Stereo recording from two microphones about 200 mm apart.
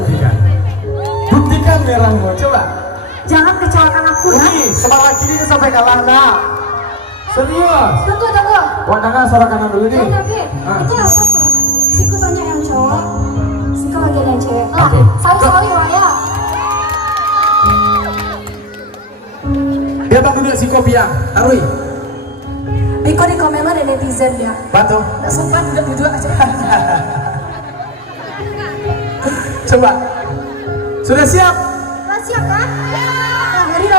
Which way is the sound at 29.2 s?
50° right (ahead or behind).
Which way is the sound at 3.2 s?
55° left (ahead or behind).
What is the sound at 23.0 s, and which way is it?
A woman's voice, 50° right (ahead or behind).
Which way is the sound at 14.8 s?
20° right (ahead or behind).